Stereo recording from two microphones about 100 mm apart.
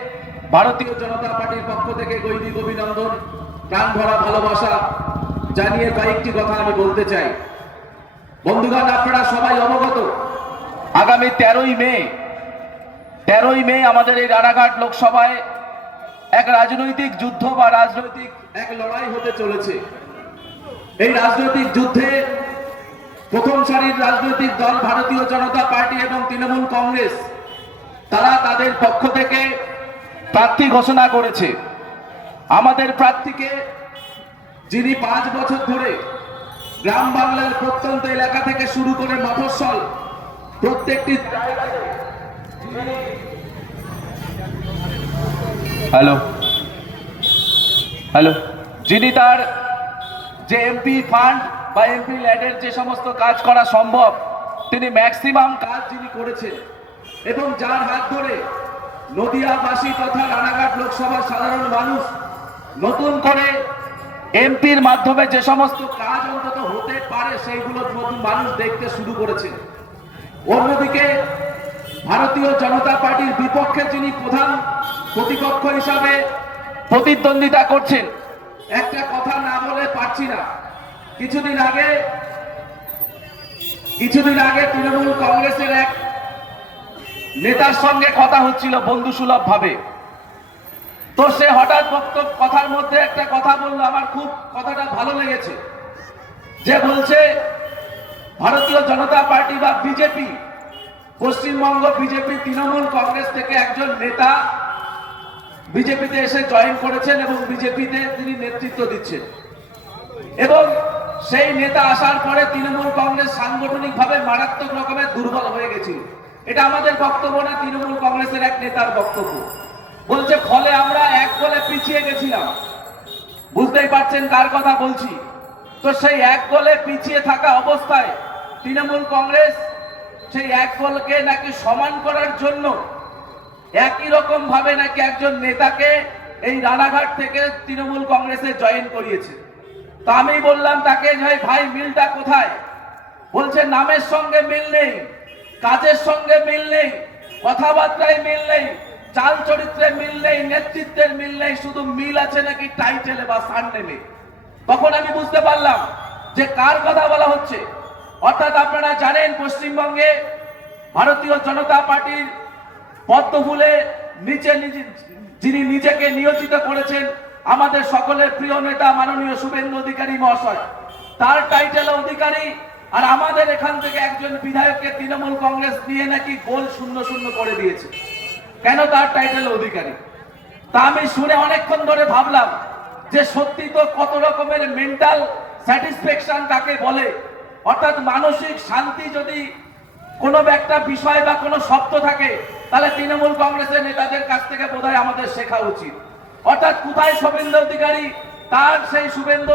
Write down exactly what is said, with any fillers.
ভারতীয় জনতা পার্টির পক্ষ থেকে গৈরিক অভিনন্দন, প্রাণ ভরা ভালোবাসা জানিয়ে কয়েকটি কথা আমি বলতে চাই। বন্ধুগণ, আপনারা সবাই অবগত, আগামী তেরোই মে তেরোই মে আমাদের এই রানাঘাট লোকসভায় এক রাজনৈতিক যুদ্ধ বা রাজনৈতিক এক লড়াই হতে চলেছে। এই রাজনৈতিক যুদ্ধে প্রথম সারির রাজনৈতিক দল ভারতীয় জনতা পার্টি এবং তৃণমূল কংগ্রেস তারা তাদের পক্ষ থেকে প্রার্থী ঘোষণা করেছে। আমাদের প্রার্থীকে, যিনি পাঁচ বছর ধরে গ্রাম বাংলার প্রত্যন্ত এলাকা থেকে শুরু করে মফস্বল প্রত্যেকটি হ্যালো হ্যালো যিনি তার যে এমপি ফান্ড বা এমপি ল্যাডের যে সমস্ত কাজ করা সম্ভব তিনি ম্যাক্সিমাম কাজ যিনি করেছেন এবং যার হাত ধরে নদিয়াবাসী তথা রানাঘাট লোকসভার সাধারণ মানুষ নতুন করে এমপির মাধ্যমে যে সমস্ত কাজ অন্তত হতে পারে সেইগুলো নতুন মানুষ দেখতে শুরু করেছেন। অন্যদিকে ভারতীয় জনতা পার্টির বিপক্ষে যিনি প্রধান প্রতিপক্ষ হিসাবে প্রতিদ্বন্দ্বিতা করছেন, একটা কথা না বলে পারছি না। কিছুদিন আগে কিছুদিন আগে তৃণমূল কংগ্রেসের এক নেতার সঙ্গে কথা হচ্ছিল বন্ধুসুলভ ভাবে, তো সে হঠাৎ বক্তব্য কথার মধ্যে একটা কথা বললো, আমার খুব কথাটা ভালো লেগেছে। যে বলছে ভারতীয় জনতা পার্টি বা বিজেপি, পশ্চিমবঙ্গ বিজেপি তৃণমূল কংগ্রেস থেকে একজন নেতা বিজেপিতে এসে জয়েন করেছেন এবং বিজেপিতে তিনি নেতৃত্ব দিচ্ছেন এবং সেই নেতা আসার পরে তৃণমূল কংগ্রেস সাংগঠনিকভাবে মারাত্মক রকমের দুর্বল হয়ে গেছিল। এটা আমাদের বক্তব্য না, তৃণমূল কংগ্রেসের এক নেতার বক্তব্য। বলছে ফলে আমরা এক গোলে পিছিয়ে গেছিলাম। বুঝতেই পারছেন কার কথা বলছি। তো সেই এক গোলে পিছিয়ে থাকা অবস্থায় তৃণমূল কংগ্রেস সেই এক গোলকে নাকি সমান করার জন্য একই রকম ভাবে নাকি একজন নেতাকে এই রানাঘাট থেকে তৃণমূল কংগ্রেসে জয়েন করিয়েছে। তো আমি বললাম তাকে, ভাই মিলটা কোথায়? বলছে নামের সঙ্গে মিল নেই, কাজের সঙ্গে মিল নেই, কথাবার্তায় মিল নেই, চাল চরিত্রে মিল নেই, নেতৃত্বের মিল নেই, শুধু মিল আছে নাকি টাইটেলে বা সারনেমে। তখন আমি বুঝতে পারলাম যে কার কথা বলা হচ্ছে। অর্থাৎ আপনারা জানেন পশ্চিমবঙ্গে ভারতীয় জনতা পার্টির পদ্মফুলে নিচে যিনি নিজেকে নিয়োজিত করেছেন আমাদের সকলের প্রিয় নেতা মাননীয় শুভেন্দু অধিকারী মহাশয়, তার টাইটেল অধিকারী, আর আমাদের এখান থেকে একজন বিধায়ককে তৃণমূল কংগ্রেস নিয়ে নাকি গোল শূন্য শূন্য করে দিয়েছে। কেন তার টাইটেল অধিকারী? তা আমি শুনে অনেকক্ষণ ধরে ভাবলাম যে সত্যি তো কত রকমের মেন্টাল স্যাটিসফ্যাকশন তাকে বলে। অর্থাৎ মানসিক শান্তি যদি কোনো একটা বিষয় বা কোনো শব্দ থাকে তাহলে তৃণমূল কংগ্রেসের নেতাদের কাছ থেকে বোধহয় আমাদের শেখা উচিত। অর্থাৎ কোথায় শুভেন্দু অধিকারী, তার সেই শুভেন্দু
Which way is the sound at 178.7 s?
20° right (ahead or behind).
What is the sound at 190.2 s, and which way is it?
A man's voice, 20° right (ahead or behind).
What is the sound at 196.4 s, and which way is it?
A man's voice, 20° right (ahead or behind).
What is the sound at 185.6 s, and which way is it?
A man's voice, 20° right (ahead or behind).